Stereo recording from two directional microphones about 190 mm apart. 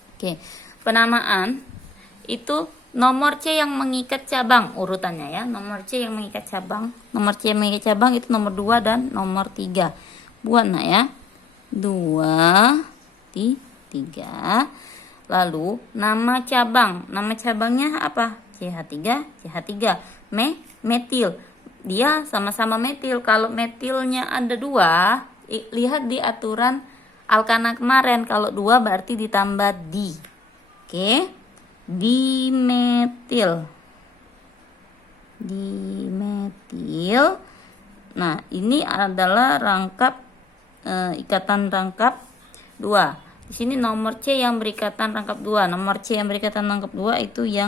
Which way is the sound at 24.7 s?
10° left (ahead or behind).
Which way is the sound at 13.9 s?
20° left (ahead or behind).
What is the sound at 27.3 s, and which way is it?
Speech, 5° left (ahead or behind).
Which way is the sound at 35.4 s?
15° left (ahead or behind).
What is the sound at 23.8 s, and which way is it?
Speech, 10° left (ahead or behind).